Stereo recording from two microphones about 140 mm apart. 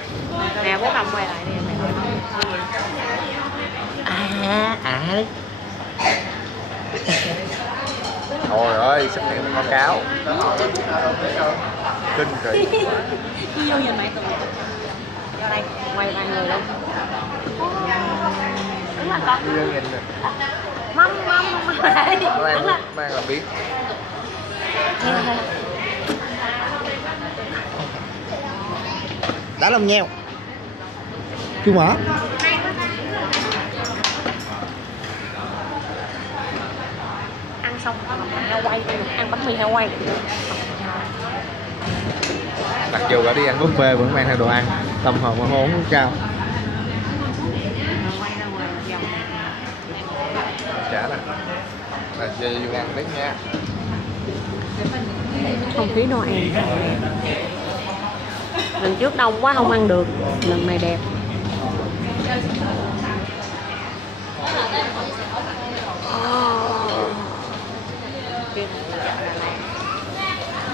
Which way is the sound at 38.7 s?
35° right (ahead or behind).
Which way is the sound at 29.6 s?
55° right (ahead or behind).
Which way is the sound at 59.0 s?
10° left (ahead or behind).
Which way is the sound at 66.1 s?
20° left (ahead or behind).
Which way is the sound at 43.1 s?
25° right (ahead or behind).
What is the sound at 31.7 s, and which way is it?
Speech, 40° right (ahead or behind).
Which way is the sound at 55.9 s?
25° left (ahead or behind).